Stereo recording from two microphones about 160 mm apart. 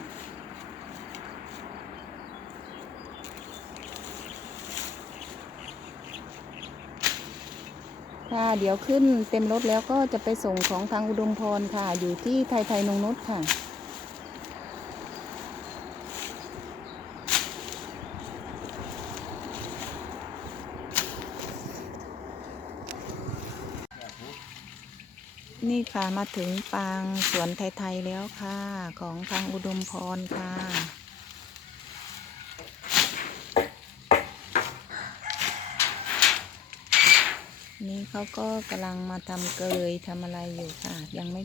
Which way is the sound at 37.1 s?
5° right (ahead or behind).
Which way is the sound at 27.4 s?
Centre (ahead or behind).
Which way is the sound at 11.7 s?
30° right (ahead or behind).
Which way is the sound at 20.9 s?
10° left (ahead or behind).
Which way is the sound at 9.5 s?
15° right (ahead or behind).